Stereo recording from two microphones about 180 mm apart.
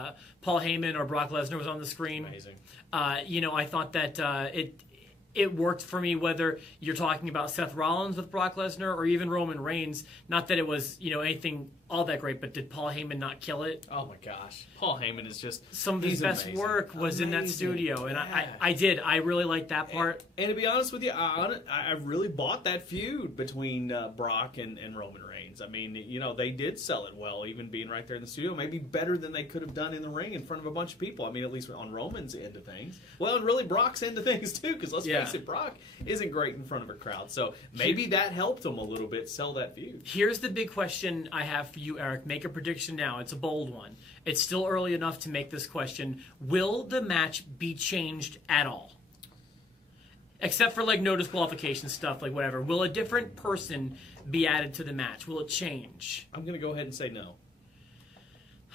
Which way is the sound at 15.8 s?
Centre (ahead or behind).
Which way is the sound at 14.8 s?
30° left (ahead or behind).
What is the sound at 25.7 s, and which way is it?
Speech, 25° left (ahead or behind).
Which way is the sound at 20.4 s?
25° left (ahead or behind).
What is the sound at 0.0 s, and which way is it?
Speech, centre (ahead or behind).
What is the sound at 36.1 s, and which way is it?
Speech, 25° left (ahead or behind).